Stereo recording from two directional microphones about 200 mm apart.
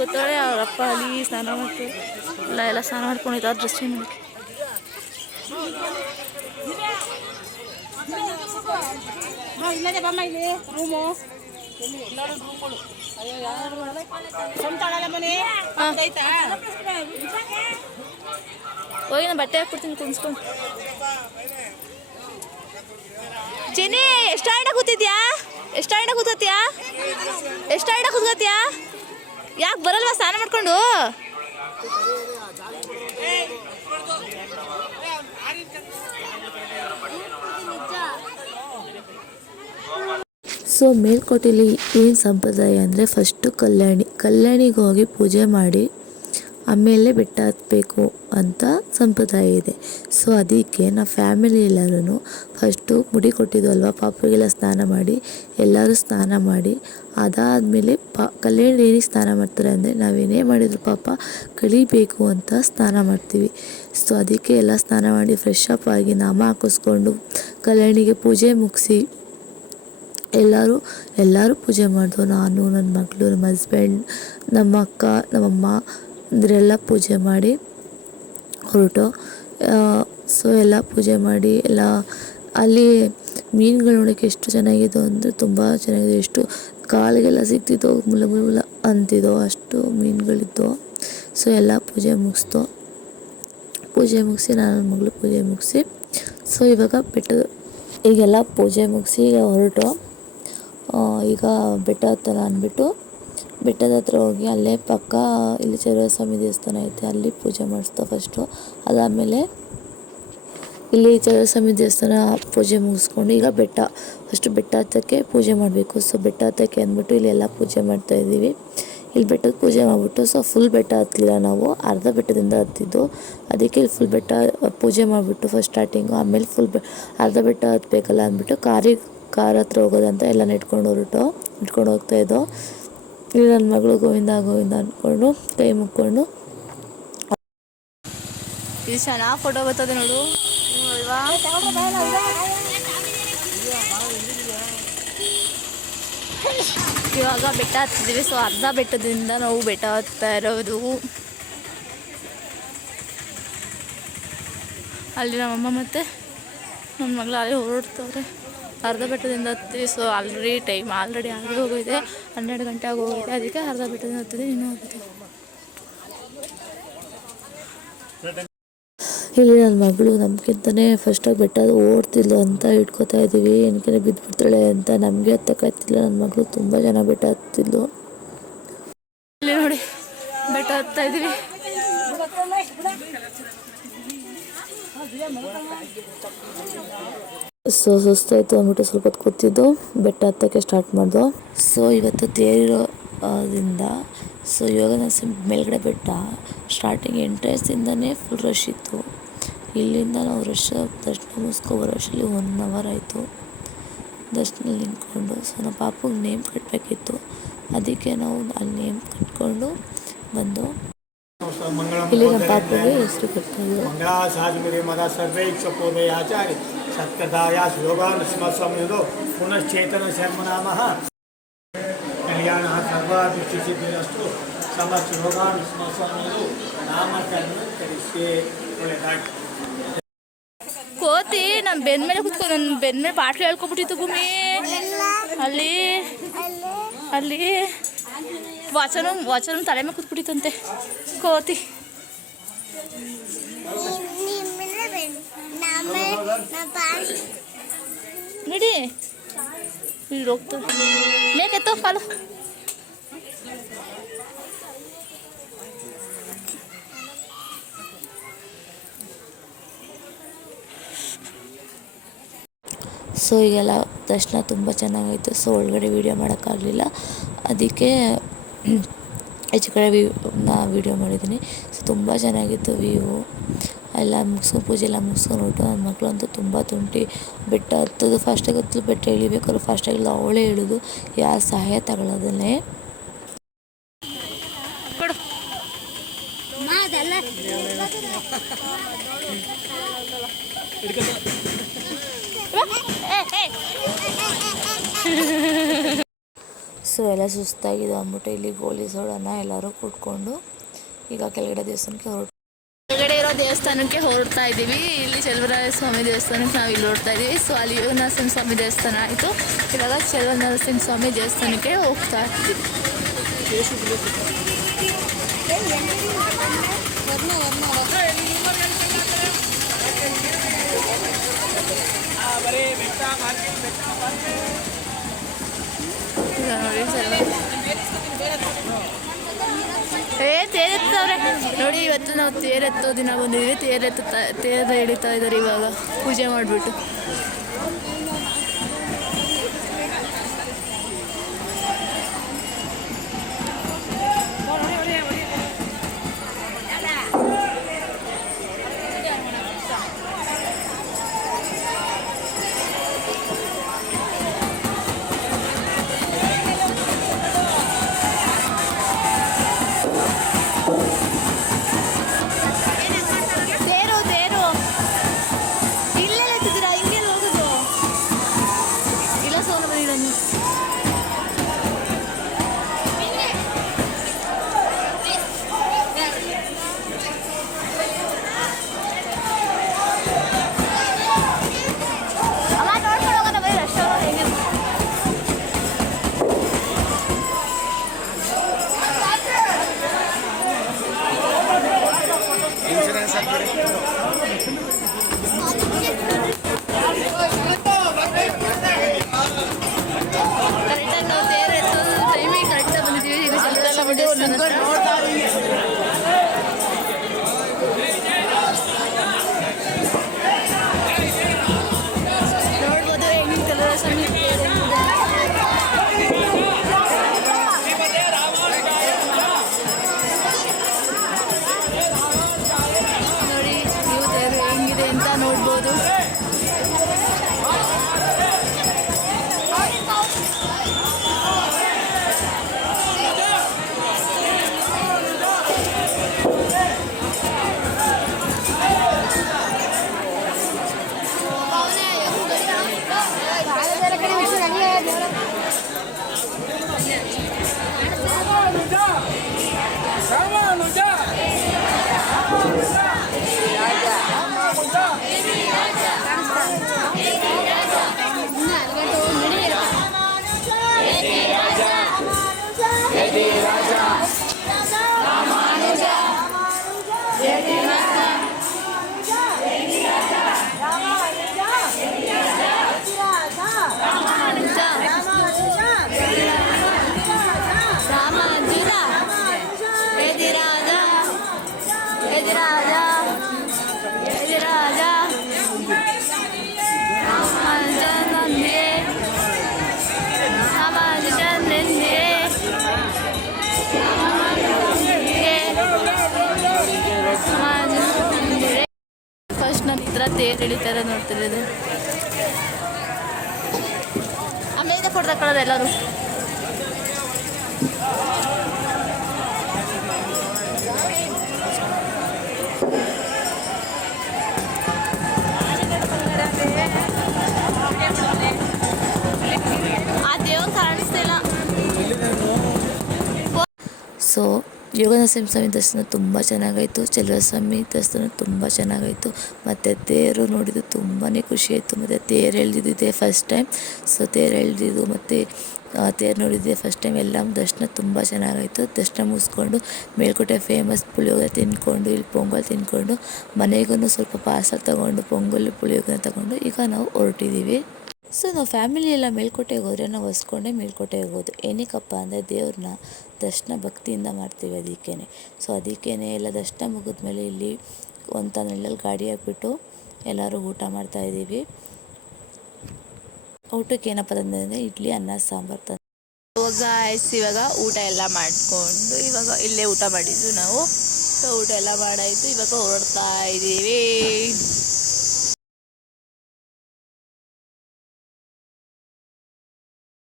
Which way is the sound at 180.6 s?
10° right (ahead or behind).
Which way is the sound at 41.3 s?
45° left (ahead or behind).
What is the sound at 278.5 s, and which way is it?
Speech, 35° left (ahead or behind).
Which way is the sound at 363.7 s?
15° left (ahead or behind).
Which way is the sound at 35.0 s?
45° right (ahead or behind).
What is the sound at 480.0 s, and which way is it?
Music, 30° left (ahead or behind).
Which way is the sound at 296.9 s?
30° left (ahead or behind).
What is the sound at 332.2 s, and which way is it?
Speech, 45° left (ahead or behind).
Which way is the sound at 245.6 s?
15° right (ahead or behind).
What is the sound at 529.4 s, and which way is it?
Speech, 40° left (ahead or behind).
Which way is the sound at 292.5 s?
15° right (ahead or behind).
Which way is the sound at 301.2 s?
25° left (ahead or behind).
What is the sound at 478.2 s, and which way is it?
Music, 30° left (ahead or behind).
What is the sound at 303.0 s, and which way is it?
Speech, 10° left (ahead or behind).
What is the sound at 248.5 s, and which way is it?
Speech, 30° right (ahead or behind).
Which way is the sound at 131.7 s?
35° left (ahead or behind).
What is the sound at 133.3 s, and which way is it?
Speech, 60° left (ahead or behind).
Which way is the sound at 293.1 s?
5° left (ahead or behind).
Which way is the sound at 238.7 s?
Centre (ahead or behind).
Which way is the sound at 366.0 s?
15° left (ahead or behind).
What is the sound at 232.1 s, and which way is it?
A woman's voice, 5° right (ahead or behind).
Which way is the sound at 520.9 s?
20° left (ahead or behind).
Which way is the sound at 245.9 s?
15° right (ahead or behind).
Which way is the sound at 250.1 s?
25° right (ahead or behind).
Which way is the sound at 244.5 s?
10° right (ahead or behind).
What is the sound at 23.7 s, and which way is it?
Speech, 5° right (ahead or behind).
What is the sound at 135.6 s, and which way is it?
Speech, 55° left (ahead or behind).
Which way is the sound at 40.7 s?
30° left (ahead or behind).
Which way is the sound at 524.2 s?
50° left (ahead or behind).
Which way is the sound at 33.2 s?
40° right (ahead or behind).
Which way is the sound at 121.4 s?
35° left (ahead or behind).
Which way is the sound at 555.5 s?
40° left (ahead or behind).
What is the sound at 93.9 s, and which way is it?
Speech, 50° left (ahead or behind).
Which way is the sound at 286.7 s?
50° left (ahead or behind).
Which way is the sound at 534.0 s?
45° left (ahead or behind).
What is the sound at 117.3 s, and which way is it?
Speech, 65° left (ahead or behind).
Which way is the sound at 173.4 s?
90° left.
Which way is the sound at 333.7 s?
55° left (ahead or behind).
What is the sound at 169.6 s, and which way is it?
Speech, 45° left (ahead or behind).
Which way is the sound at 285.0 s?
5° right (ahead or behind).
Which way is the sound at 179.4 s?
Centre (ahead or behind).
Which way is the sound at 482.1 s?
20° left (ahead or behind).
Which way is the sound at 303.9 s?
60° left (ahead or behind).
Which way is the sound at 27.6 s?
5° right (ahead or behind).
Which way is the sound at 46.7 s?
55° left (ahead or behind).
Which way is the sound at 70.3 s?
50° left (ahead or behind).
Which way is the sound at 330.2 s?
10° right (ahead or behind).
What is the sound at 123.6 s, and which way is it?
Speech, 65° left (ahead or behind).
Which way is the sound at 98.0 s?
30° left (ahead or behind).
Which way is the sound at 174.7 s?
40° left (ahead or behind).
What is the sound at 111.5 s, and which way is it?
Speech, 70° left (ahead or behind).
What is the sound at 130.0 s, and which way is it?
Speech, 65° left (ahead or behind).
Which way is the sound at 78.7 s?
50° left (ahead or behind).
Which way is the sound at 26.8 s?
40° right (ahead or behind).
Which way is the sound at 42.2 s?
55° left (ahead or behind).